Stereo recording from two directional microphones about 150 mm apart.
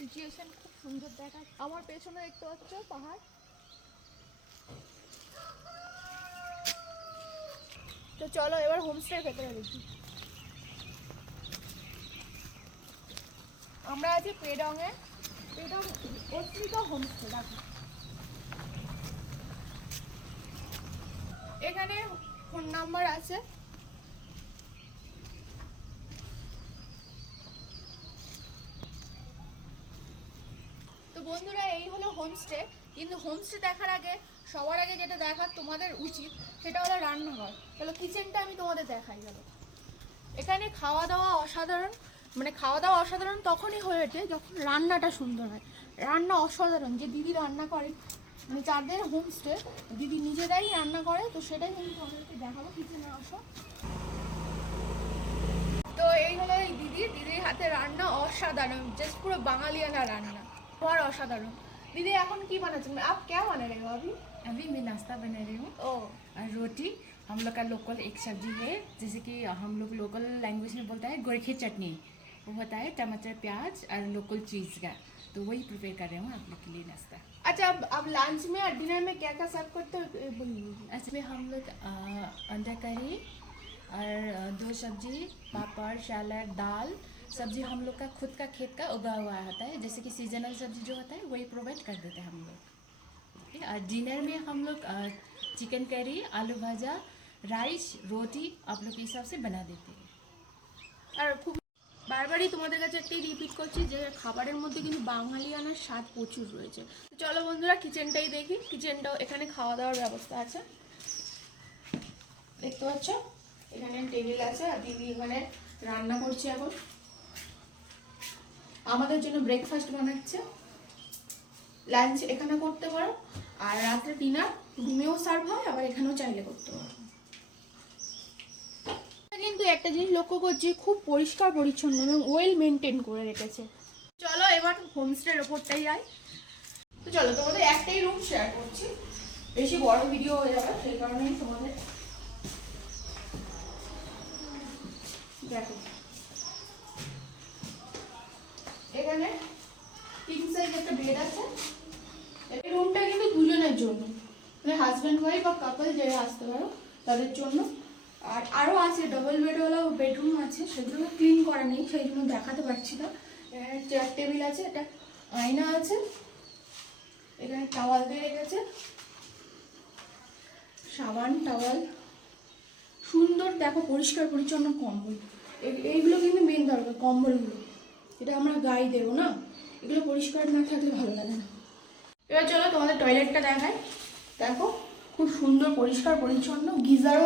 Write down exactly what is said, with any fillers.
Situation খুব সুন্দর দেখা। আমার পেছনে দেখতে পাচ্ছ পাহাড়। তো চলো এবার হোমস্টের ভেতরে দেখি। আমরা আছি পেডংয়ে, পেডং অস্ট্রিকা হোমস্টে। দেখো এখানে ফোন নাম্বার আছে। তো বন্ধুরা এই হলো হোমস্টে। কিন্তু হোমস্টে দেখার আগে সবার আগে যেটা দেখার তোমাদের উচিত সেটা হলো রান্নাঘর। তাহলে কিচেনটা আমি তোমাদের দেখাই গেল। এখানে খাওয়া দাওয়া অসাধারণ, মানে খাওয়া দাওয়া অসাধারণ তখনই হয়ে ওঠে যখন রান্নাটা সুন্দর হয়। রান্না অসাধারণ, যে দিদি রান্না করে, মানে যাদের হোমস্টে দিদি নিজেরাই রান্না করে, তো সেটাই আমি তোমাদেরকে দেখাবো। কিচেনে আসো। তো এই হলো এই দিদি, দিদির হাতে রান্না অসাধারণ, জাস্ট পুরো বাঙালিয়ানা রান্না, और असाधारण। दीदी এখন কি বানাচ্ছেন? आप क्या बना रहे हो अभी? अभी मैं नाश्ता बना रही हूँ। ओ रोटी, हम लोग का लोकल एक सब्जी है, जैसे कि हम लोग लोकल लैंग्वेज में बोलता है गोरखे चटनी, वो होता है टमाटर प्याज और लोकल चीज़ का, तो वही प्रिपेयर कर रहे हूँ आप लोग के लिए नाश्ता। अच्छा, अब अब लंच में और डिनर में क्या क्या सर्व करते हो बोलिए। इसमें हम लोग अंडा करी और दो सब्जी, पापड़, सैलेड, दाल। सब्जी हम लोग का खुद का खेत का उगा हुआ होता है, जैसे कि सीजनल सब्जी जो होता है वही प्रोवाइड कर देते हैं हम लोग। और डिनर में हम लोग चिकन करी, आलू भाजा, राइस, रोटी आप लोग के हिसाब से बना देते हैं। और खूब বারবারই তোমাদের কাছে একটাই রিপিট করছি যে খাবারের মধ্যে কিন্তু বাঙালিয়ানার স্বাদ প্রচুর রয়েছে। তো চলো বন্ধুরা কিচেনটাই দেখি। কিচেনটাও এখানে খাওয়া দাওয়ার ব্যবস্থা আছে, দেখতে পাচ্ছ। এখানে টেবিল আছে আর দিদি এখানে রান্না করছে, এখন আমাদের জন্য ব্রেকফাস্ট বানাচ্ছে। লাঞ্চ এখানে করতে পারো, আর রাত্রে ডিনার রুমেও সার্ভ হয়, আবার এখানেও চাইলে করতে পারো। কিন্তু একটা জিনিস লক্ষ্য করছি, খুব পরিষ্কার পরিচ্ছন্ন এবং ওয়েল মেনটেন করে রেখেছে। চলো এবার হোমস্টের ওপরটাই যাই। তো চলো তোমাদের একটাই রুম শেয়ার করছি, বেশি বড় ভিডিও হয়ে যাবে, সেই কারণেই তোমাদের দেখো। এখানে কিং সাইজ একটা বেড আছে। এই রুমটা কিন্তু দুজনের জন্য, মানে হাজব্যান্ড ওয়াইফ বা কাপল যারা আসতে পারো তাদের জন্য। আর আরও আছে ডবল বেডওয়ালা বেডরুম আছে, সেগুলো ক্লিন করা নেই, সেই জন্য দেখাতে পারছি না। এখানে চেয়ার টেবিল আছে, একটা আয়না আছে, এখানে টাওয়াল দিয়ে রেখেছে, সাবান টাওয়াল, সুন্দর দেখো পরিষ্কার পরিচ্ছন্ন কম্বল। এইগুলো কিন্তু মেন দরকার, কম্বলগুলো, এটা আমরা গায়ে দেবো না, এগুলো পরিষ্কার না থাকলে ভালো লাগে না। এবার চলো তোমাদের টয়লেটটা দেখাই। দেখো খুব সুন্দর পরিষ্কার পরিচ্ছন্ন, গিজারও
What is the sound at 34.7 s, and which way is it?
A woman's voice, 30° right (ahead or behind).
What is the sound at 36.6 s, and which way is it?
A woman's voice, 15° right (ahead or behind).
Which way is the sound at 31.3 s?
5° left (ahead or behind).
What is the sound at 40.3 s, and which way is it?
A woman's voice, 5° left (ahead or behind).